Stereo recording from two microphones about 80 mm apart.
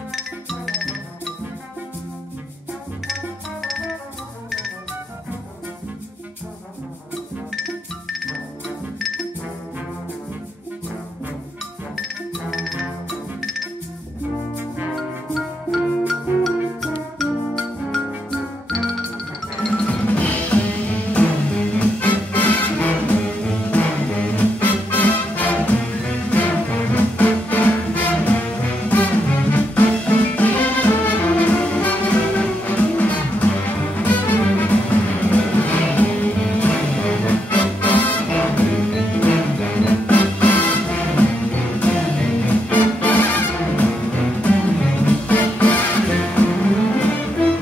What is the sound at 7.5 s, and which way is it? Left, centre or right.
Music, centre.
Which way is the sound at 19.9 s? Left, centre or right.
Centre.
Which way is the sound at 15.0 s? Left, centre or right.
Centre.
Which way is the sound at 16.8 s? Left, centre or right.
Centre.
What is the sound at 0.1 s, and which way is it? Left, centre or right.
Music, centre.